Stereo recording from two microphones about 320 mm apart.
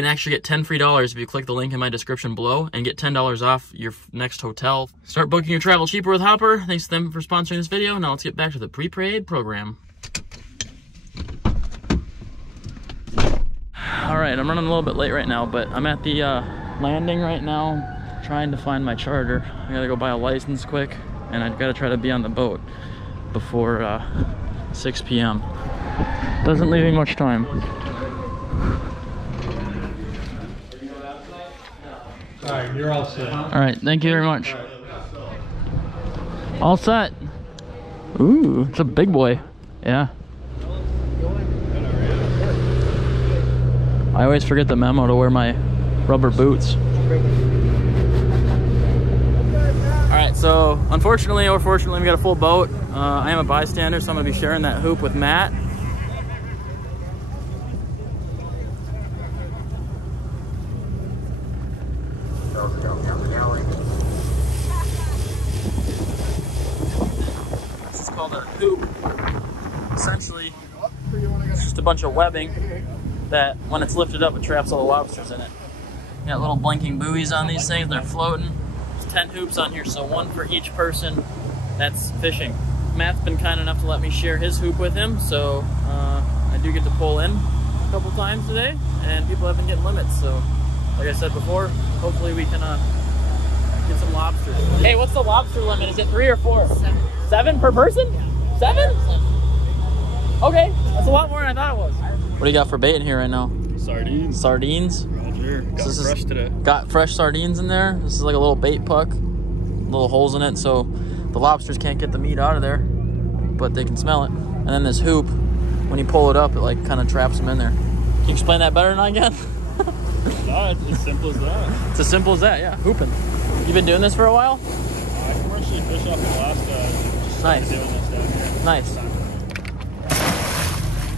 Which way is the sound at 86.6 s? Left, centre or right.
Centre.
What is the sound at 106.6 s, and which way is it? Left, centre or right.
Speech, centre.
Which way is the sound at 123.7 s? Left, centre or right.
Right.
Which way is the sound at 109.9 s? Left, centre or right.
Centre.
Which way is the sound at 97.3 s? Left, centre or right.
Centre.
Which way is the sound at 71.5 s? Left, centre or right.
Centre.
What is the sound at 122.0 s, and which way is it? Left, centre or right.
Speech, right.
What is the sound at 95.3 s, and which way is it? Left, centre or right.
Speech, centre.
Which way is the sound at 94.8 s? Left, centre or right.
Right.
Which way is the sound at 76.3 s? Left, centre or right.
Centre.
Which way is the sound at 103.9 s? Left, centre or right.
Right.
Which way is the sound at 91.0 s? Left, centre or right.
Centre.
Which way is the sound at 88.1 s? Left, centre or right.
Centre.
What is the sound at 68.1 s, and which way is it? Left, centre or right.
Speech, centre.